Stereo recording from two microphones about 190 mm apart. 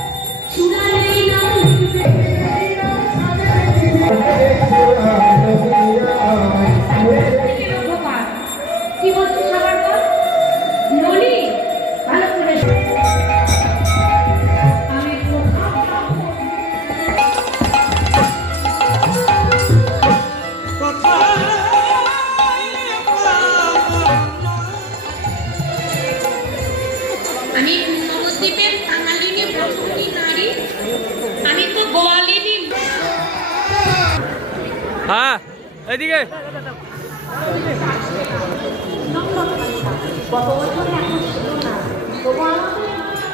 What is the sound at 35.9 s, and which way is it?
A man's voice, centre (ahead or behind).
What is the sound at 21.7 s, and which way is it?
Music, 35° left (ahead or behind).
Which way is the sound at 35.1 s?
Centre (ahead or behind).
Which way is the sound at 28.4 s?
55° right (ahead or behind).